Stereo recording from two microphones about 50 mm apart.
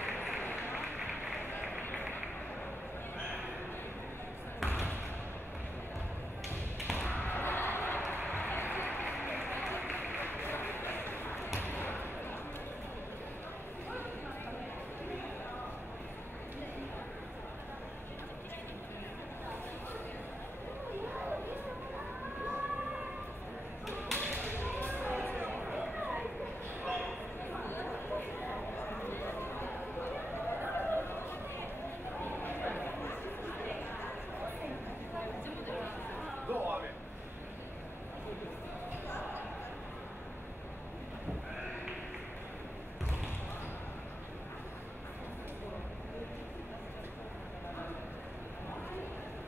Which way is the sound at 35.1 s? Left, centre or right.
Left.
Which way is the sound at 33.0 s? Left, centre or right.
Left.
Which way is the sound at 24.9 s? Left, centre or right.
Right.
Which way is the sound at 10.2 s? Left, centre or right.
Left.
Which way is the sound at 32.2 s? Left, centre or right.
Left.